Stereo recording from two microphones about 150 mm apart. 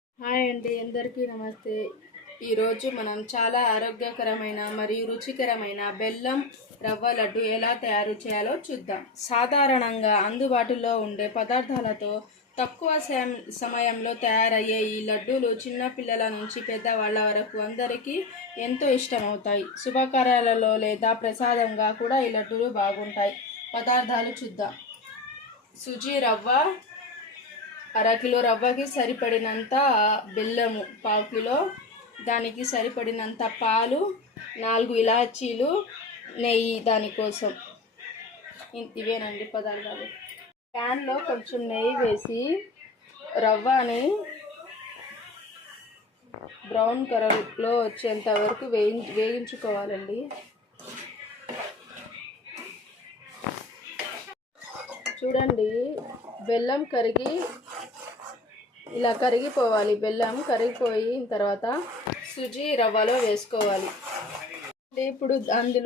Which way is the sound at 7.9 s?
55° left (ahead or behind).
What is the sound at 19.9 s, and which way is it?
A woman's voice, 50° left (ahead or behind).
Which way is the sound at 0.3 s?
65° left (ahead or behind).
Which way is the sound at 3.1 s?
60° left (ahead or behind).